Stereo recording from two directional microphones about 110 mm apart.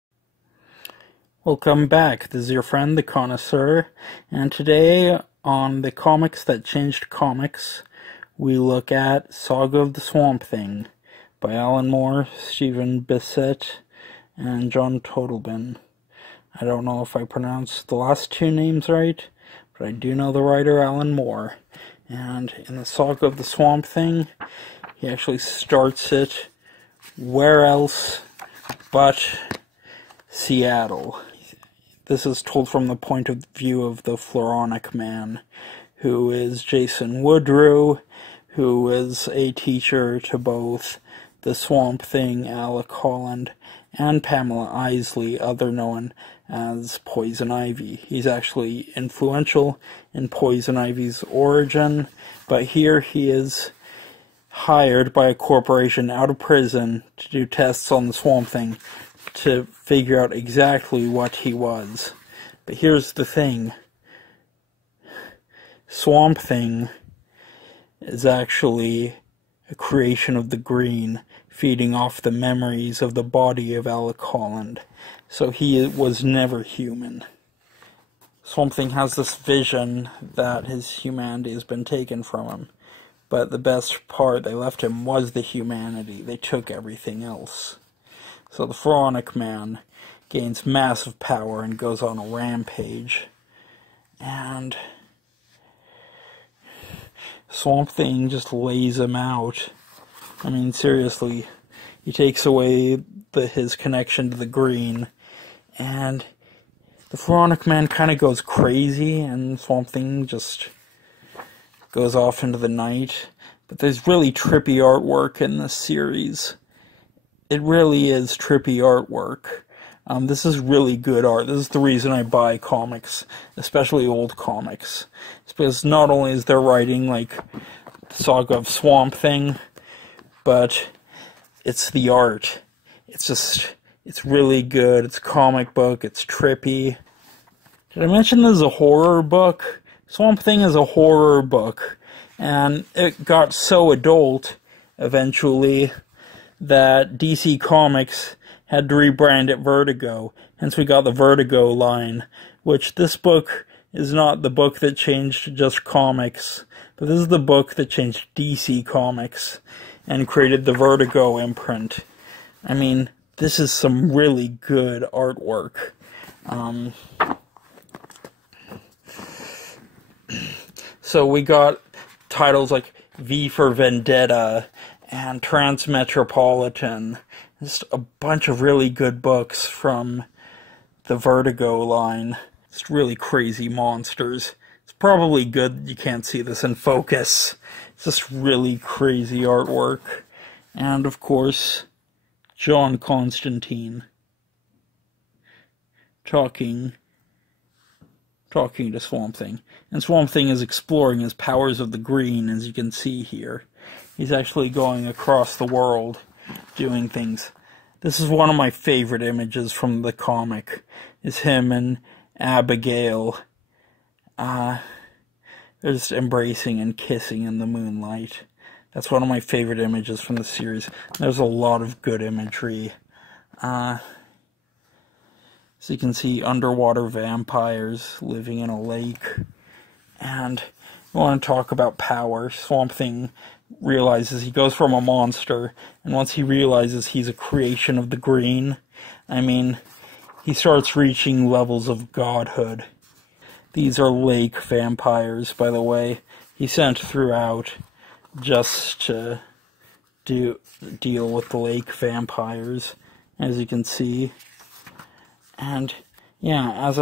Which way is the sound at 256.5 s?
50° right (ahead or behind).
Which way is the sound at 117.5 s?
35° left (ahead or behind).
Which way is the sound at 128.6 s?
15° left (ahead or behind).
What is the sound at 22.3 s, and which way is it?
Speech, 20° left (ahead or behind).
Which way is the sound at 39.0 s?
25° left (ahead or behind).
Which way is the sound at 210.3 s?
30° left (ahead or behind).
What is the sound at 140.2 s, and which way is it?
Speech, 35° left (ahead or behind).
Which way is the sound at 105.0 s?
30° left (ahead or behind).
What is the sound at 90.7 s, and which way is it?
Speech, 25° left (ahead or behind).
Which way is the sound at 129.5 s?
25° left (ahead or behind).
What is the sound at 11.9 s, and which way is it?
Speech, 15° left (ahead or behind).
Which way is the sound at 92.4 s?
30° left (ahead or behind).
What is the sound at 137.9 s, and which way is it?
Speech, 40° left (ahead or behind).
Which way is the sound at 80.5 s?
25° left (ahead or behind).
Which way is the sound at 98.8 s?
20° left (ahead or behind).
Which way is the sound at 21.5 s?
25° left (ahead or behind).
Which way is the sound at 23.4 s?
20° left (ahead or behind).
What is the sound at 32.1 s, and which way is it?
Speech, 25° left (ahead or behind).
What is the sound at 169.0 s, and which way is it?
Wheeze, 30° left (ahead or behind).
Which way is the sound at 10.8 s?
20° left (ahead or behind).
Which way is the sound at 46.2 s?
30° left (ahead or behind).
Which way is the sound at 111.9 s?
25° left (ahead or behind).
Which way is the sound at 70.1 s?
30° left (ahead or behind).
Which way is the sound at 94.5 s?
20° left (ahead or behind).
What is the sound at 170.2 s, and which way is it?
Speech, 25° left (ahead or behind).